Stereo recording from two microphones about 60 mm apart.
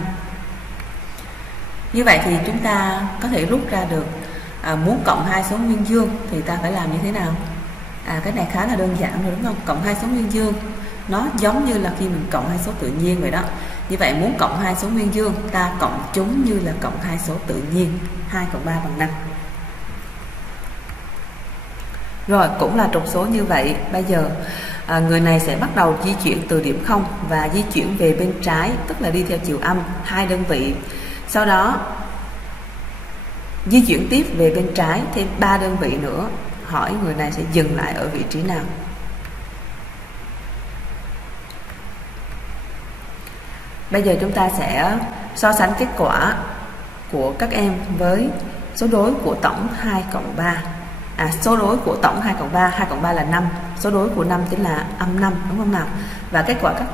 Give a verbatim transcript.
Như vậy thì chúng ta có thể rút ra được à, muốn cộng hai số nguyên dương thì ta phải làm như thế nào? À, cái này khá là đơn giản rồi đúng không? Cộng hai số nguyên dương nó giống như là khi mình cộng hai số tự nhiên vậy đó. Như vậy muốn cộng hai số nguyên dương, ta cộng chúng như là cộng hai số tự nhiên. Hai cộng ba bằng năm. Rồi, cũng là trục số như vậy. Bây giờ à, người này sẽ bắt đầu di chuyển từ điểm không và di chuyển về bên trái, tức là đi theo chiều âm hai đơn vị. Sau đó di chuyển tiếp về bên trái thêm ba đơn vị nữa. Hỏi người này sẽ dừng lại ở vị trí nào? Bây giờ chúng ta sẽ so sánh kết quả của các em với số đối của tổng hai cộng ba. À, số đối của tổng hai cộng ba, hai cộng ba là năm. Số đối của năm chính là âm năm, đúng không nào? Và kết quả các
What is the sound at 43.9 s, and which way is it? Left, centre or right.
A woman's voice, centre.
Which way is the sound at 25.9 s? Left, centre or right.
Centre.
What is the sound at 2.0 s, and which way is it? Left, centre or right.
A woman's voice, centre.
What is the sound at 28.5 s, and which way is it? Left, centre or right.
Speech, centre.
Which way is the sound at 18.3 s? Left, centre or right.
Centre.